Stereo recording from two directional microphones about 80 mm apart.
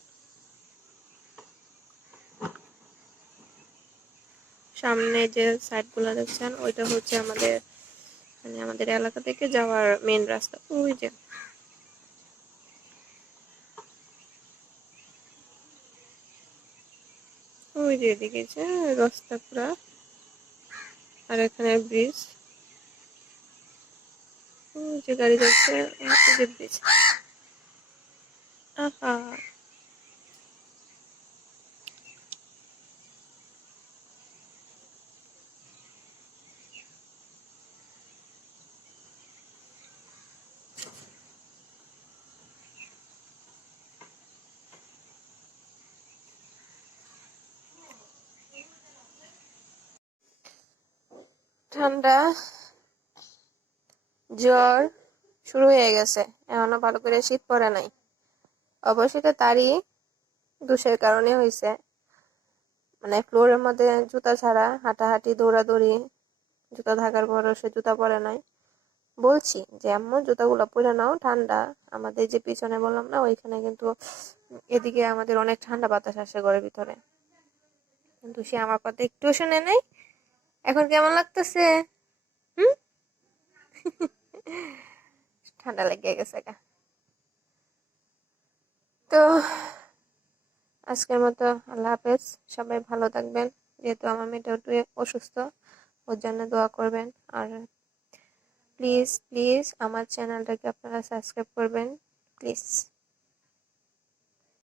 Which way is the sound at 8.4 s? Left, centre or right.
Centre.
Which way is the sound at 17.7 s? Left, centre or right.
Right.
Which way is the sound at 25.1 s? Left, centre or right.
Centre.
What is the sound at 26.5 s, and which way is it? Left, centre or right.
Speech, centre.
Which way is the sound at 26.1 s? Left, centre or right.
Right.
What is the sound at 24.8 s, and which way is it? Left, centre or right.
Speech, centre.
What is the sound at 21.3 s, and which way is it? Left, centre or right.
Speech, right.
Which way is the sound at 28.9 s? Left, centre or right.
Centre.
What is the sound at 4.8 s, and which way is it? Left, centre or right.
Speech, right.